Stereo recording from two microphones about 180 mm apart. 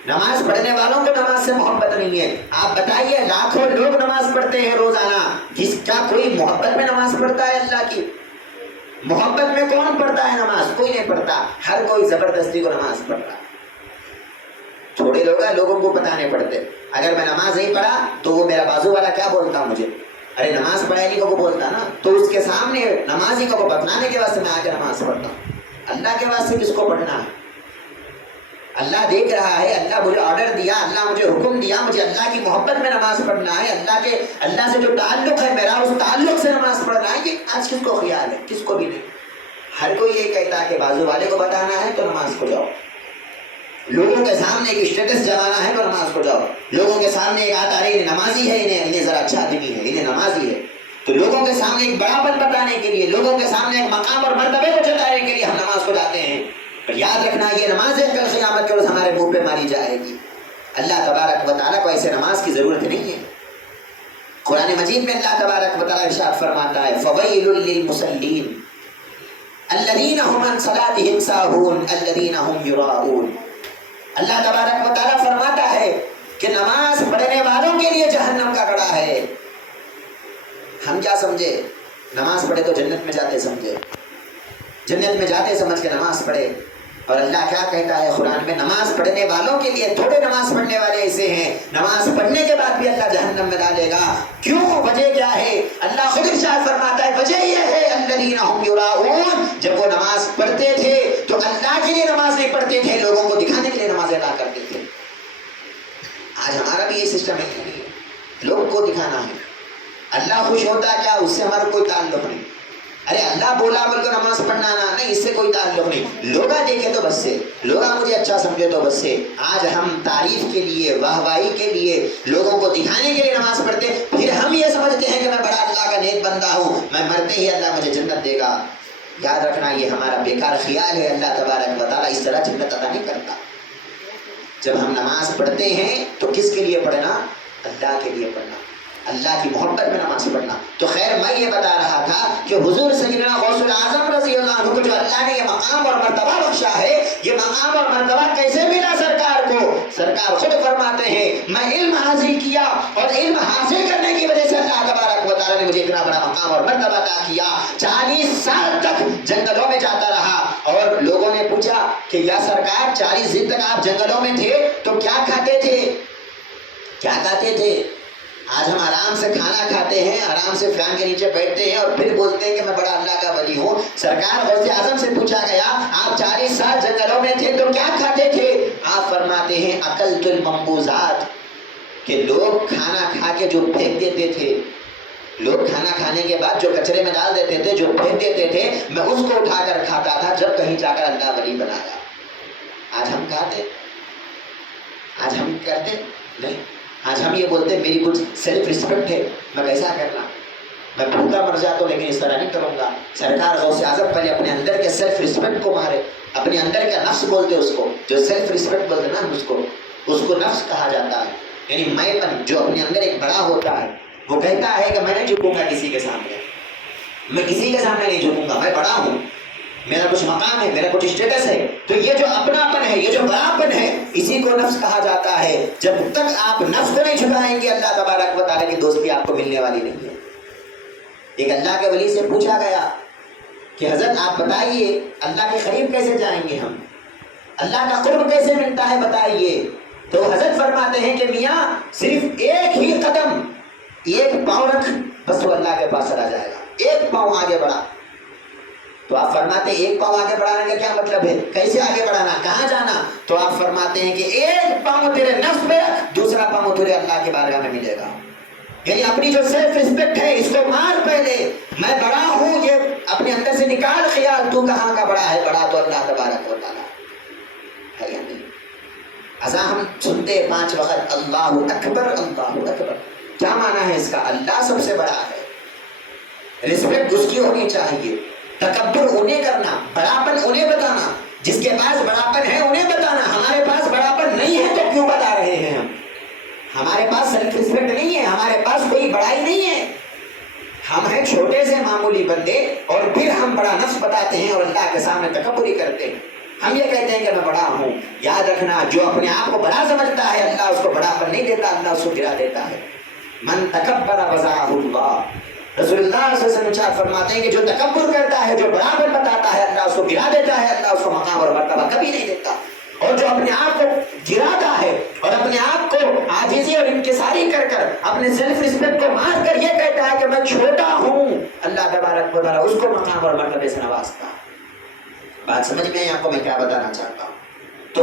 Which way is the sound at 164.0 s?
45° right (ahead or behind).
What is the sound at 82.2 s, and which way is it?
A man's voice, 55° right (ahead or behind).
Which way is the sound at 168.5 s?
45° right (ahead or behind).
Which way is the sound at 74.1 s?
55° right (ahead or behind).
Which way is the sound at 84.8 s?
50° right (ahead or behind).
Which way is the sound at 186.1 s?
45° right (ahead or behind).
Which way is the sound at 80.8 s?
55° right (ahead or behind).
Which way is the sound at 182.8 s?
45° right (ahead or behind).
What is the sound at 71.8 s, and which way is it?
A man's voice, 55° right (ahead or behind).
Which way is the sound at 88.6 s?
55° right (ahead or behind).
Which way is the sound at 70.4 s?
55° right (ahead or behind).